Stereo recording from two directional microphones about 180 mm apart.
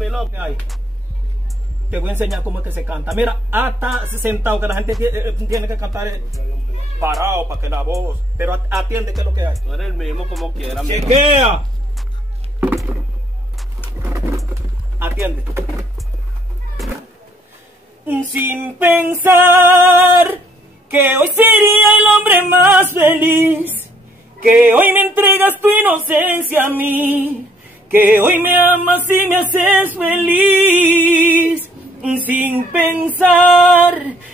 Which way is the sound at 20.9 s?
10° right (ahead or behind).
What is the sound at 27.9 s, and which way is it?
Music, 10° right (ahead or behind).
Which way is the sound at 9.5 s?
Centre (ahead or behind).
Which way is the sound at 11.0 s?
35° right (ahead or behind).